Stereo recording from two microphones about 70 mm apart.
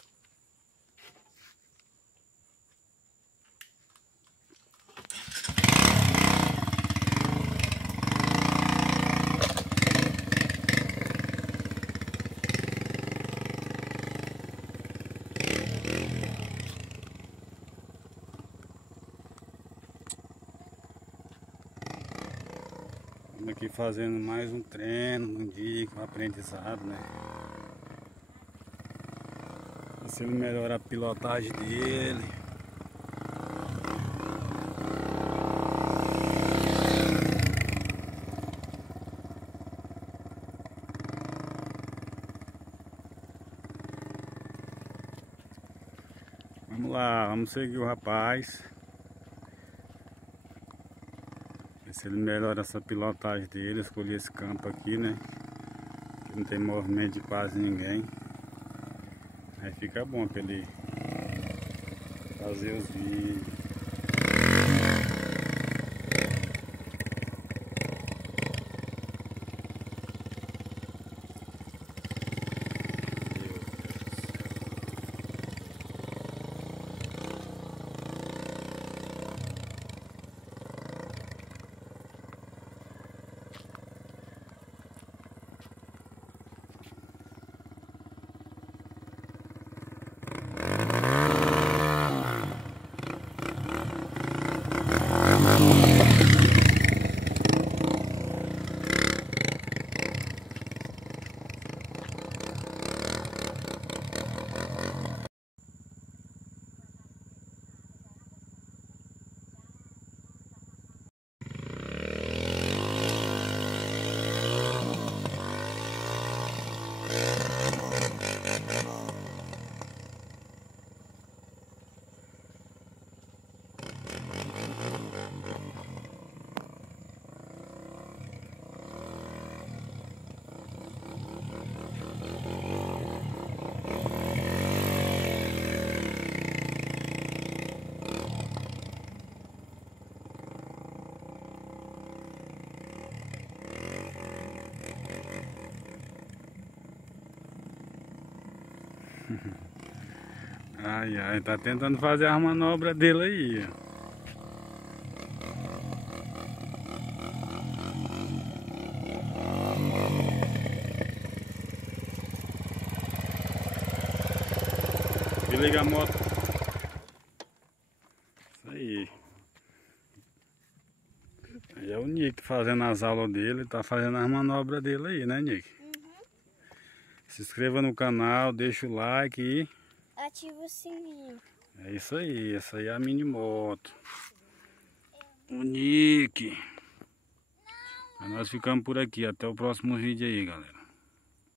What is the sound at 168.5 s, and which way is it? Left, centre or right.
Speech, right.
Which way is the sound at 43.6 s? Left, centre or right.
Left.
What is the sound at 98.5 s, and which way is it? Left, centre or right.
Vehicle, centre.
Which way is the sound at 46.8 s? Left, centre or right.
Right.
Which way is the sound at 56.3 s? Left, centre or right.
Right.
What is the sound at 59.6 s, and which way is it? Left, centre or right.
Speech, right.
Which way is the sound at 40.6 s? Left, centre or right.
Centre.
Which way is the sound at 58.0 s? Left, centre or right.
Left.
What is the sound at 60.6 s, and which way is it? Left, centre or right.
Vehicle, left.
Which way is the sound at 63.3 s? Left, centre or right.
Left.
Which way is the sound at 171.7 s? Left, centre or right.
Right.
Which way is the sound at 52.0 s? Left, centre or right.
Right.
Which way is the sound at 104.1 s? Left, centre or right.
Centre.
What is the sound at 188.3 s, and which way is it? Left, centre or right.
Speech, right.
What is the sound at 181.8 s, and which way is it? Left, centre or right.
Speech, right.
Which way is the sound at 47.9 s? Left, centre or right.
Right.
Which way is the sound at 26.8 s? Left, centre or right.
Centre.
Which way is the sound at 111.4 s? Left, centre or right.
Centre.